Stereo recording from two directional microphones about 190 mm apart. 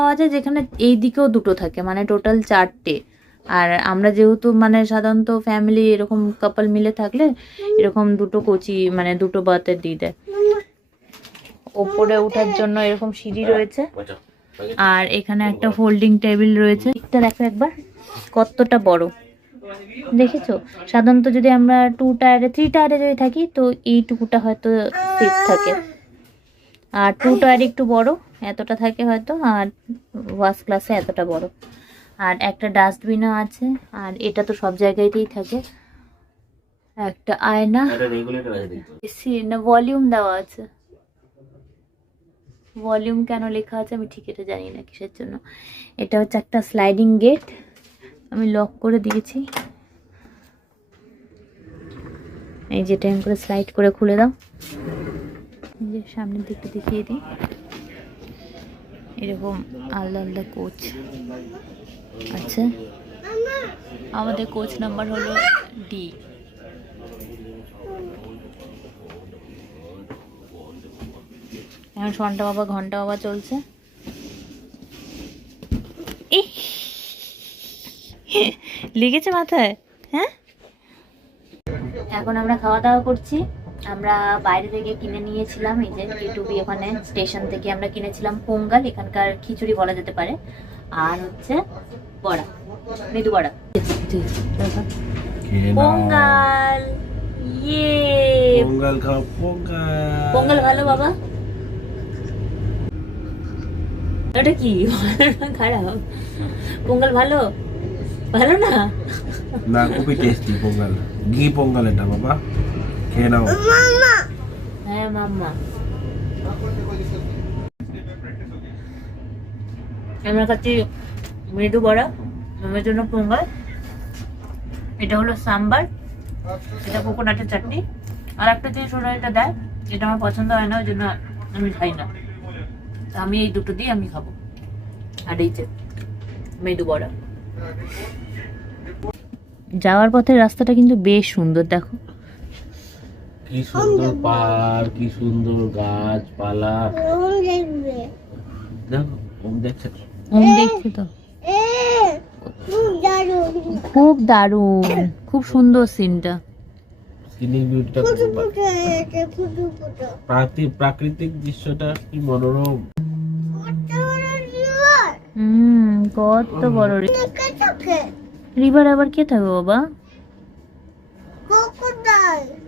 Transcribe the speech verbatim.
পাওয়া যায় যেখানে এই দিকেও দুটো থাকে, মানে টোটাল চারটে। আর আমরা যেহেতু মানে সাধারণত ফ্যামিলি এরকম কাপল মিলে থাকলে এরকম দুটো কোচি মানে দুটো বাতের দিয়ে দেয়। ওপরে ওঠার জন্য এরকম সিঁড়ি রয়েছে, আর এখানে একটা ফোল্ডিং টেবিল রয়েছে। এটা দেখো একবার কতটা বড়, দেখেছো? সাধারণত যদি আমরা টু টায়ারে থ্রি টায়ারে যদি থাকি তো এইটুকুটা হয়তো সিট থাকে, আর টু টায়ার একটু বড় এতটা থাকে হয়তো, আর ফার্স্ট ক্লাসে এতটা বড়। আর একটা ডাস্টবিনও আছে, আর এটা তো সব জায়গাতেই থাকে। একটা আয়না, না ভলিউম দেওয়া আছে, ভলিউম কেন লেখা আছে আমি ঠিক এটা জানি না কিসের জন্য। এটা হচ্ছে একটা স্লাইডিং গেট, আমি লক করে দিয়েছি। এই যে টাইম করে স্লাইড করে খুলে দাও। এই যে সামনের দিকটা দেখিয়ে দিই, এরকম আলাদা আলাদা কোচ আচ্ছা। আমাদের কোচ নাম্বার হলো ডি। এখন ঘন্টা বাবা ঘন্টা বাবা চলছে। লেগেছে মাথায়? হ্যাঁ, এখন আমরা খাওয়া দাওয়া করছি। আমরা বাইরে থেকে কিনে নিয়েছিলাম, এই যে ইউটিউবে ওখানে স্টেশন থেকে আমরা কিনেছিলাম পোঙ্গাল, এখানকার খিচুড়ি বলা যেতে পারে, আর হচ্ছে বড়া, মেদু বড়া। পোঙ্গাল, ইয়ে পোঙ্গাল খাও, পোঙ্গাল পোঙ্গাল ভালো বাবা। এটা কি খারাপ? পোঙ্গাল ভালো ভালো না? না, খুবই টেস্টি পোঙ্গাল, ঘি পোঙ্গাল এটা বাবা, খেয়ে নাও। হ্যাঁ মাম্মা। আমরা খাচ্ছি মেদু বড়া, মামের জন্য পোঙ্গাল। এটা হলো সাম্বার, এটা কোকোনাটের চাটনি। আর একটা জিনিস ওরা এটা দেয়, এটা আমার পছন্দ হয় না, ওই জন্য আমি খাই না। আমি এই দুটো দিয়ে আমি খাবো। আর এই যে মেদু বড়া। যাওয়ার পথে রাস্তাটা কিন্তু বেশ সুন্দর, দেখো কি সুন্দর পাহাড়, কি সুন্দর গাছপালা। দেখো ওম দেখছে, ওম দেখছে তো, খুব দারুণ, খুব সুন্দর সিনটা। প্রাকৃতিক দৃশ্যটা কি মনোরম। হুম, কত বড় রিভার। আবার কে থাকবে বাবা?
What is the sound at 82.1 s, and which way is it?
Speech, 10° right (ahead or behind).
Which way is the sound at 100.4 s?
30° right (ahead or behind).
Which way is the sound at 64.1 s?
5° right (ahead or behind).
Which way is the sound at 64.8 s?
5° right (ahead or behind).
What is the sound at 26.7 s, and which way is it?
Speech, 5° right (ahead or behind).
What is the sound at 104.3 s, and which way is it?
A woman's voice, 30° right (ahead or behind).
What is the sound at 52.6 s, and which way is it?
Speech, centre (ahead or behind).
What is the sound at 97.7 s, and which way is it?
Speech, 20° right (ahead or behind).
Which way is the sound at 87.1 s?
10° right (ahead or behind).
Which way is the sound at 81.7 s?
Centre (ahead or behind).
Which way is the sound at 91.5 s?
Centre (ahead or behind).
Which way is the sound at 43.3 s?
5° right (ahead or behind).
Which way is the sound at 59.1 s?
15° right (ahead or behind).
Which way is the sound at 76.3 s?
5° left (ahead or behind).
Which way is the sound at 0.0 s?
Centre (ahead or behind).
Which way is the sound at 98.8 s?
20° left (ahead or behind).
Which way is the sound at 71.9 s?
Centre (ahead or behind).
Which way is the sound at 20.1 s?
Centre (ahead or behind).